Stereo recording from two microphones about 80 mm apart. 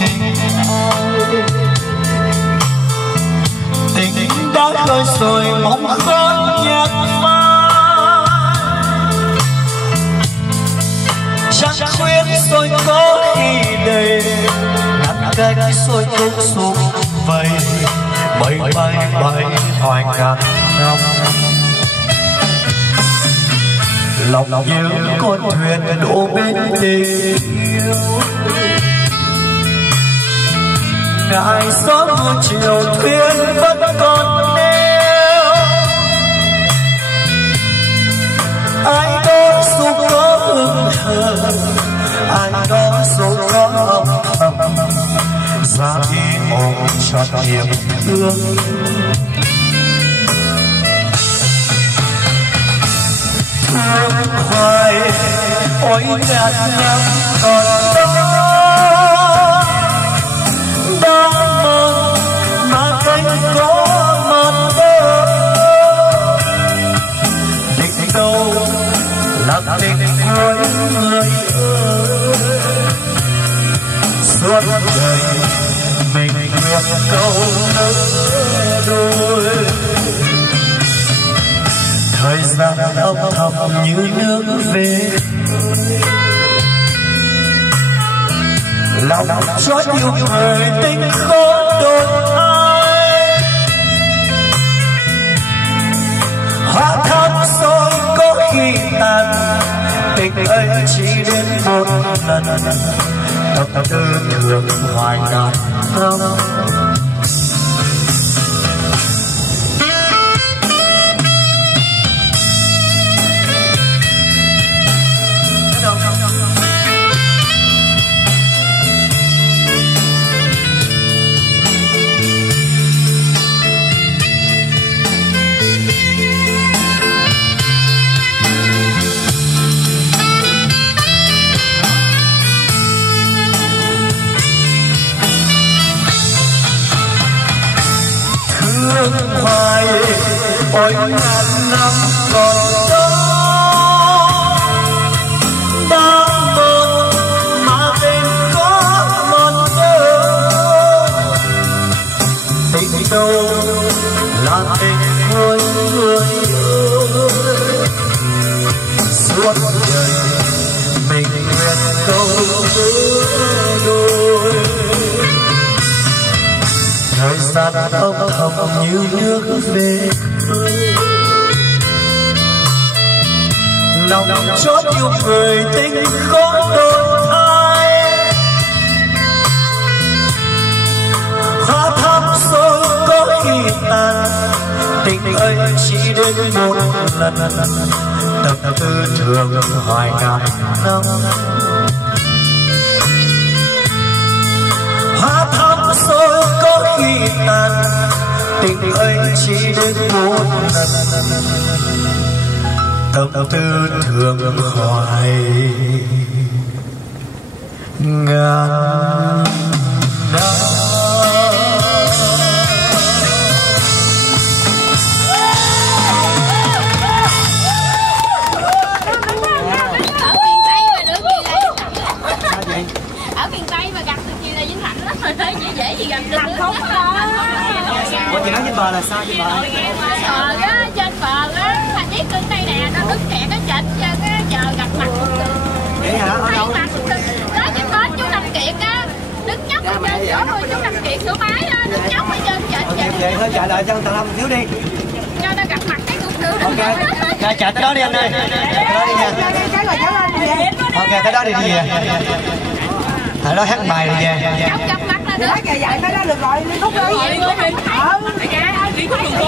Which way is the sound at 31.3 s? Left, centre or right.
Right.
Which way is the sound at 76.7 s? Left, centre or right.
Right.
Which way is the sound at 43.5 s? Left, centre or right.
Right.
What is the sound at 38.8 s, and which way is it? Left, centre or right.
Music, right.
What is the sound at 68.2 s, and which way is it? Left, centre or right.
Music, right.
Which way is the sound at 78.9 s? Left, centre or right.
Right.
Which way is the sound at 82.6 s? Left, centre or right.
Right.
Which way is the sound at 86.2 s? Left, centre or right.
Right.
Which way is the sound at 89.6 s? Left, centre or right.
Right.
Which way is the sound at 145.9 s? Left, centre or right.
Right.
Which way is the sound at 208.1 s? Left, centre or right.
Right.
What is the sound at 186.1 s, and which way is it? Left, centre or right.
Music, right.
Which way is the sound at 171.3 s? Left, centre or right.
Right.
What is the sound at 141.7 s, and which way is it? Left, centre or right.
Music, right.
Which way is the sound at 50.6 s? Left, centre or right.
Right.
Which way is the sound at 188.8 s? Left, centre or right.
Right.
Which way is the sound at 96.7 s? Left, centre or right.
Right.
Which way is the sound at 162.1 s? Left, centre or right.
Right.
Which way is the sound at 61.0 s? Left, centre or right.
Right.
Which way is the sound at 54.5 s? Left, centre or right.
Right.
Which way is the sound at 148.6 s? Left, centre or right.
Right.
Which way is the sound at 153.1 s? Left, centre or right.
Right.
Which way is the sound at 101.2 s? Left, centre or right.
Right.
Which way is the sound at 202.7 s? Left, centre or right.
Right.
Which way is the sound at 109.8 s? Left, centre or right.
Right.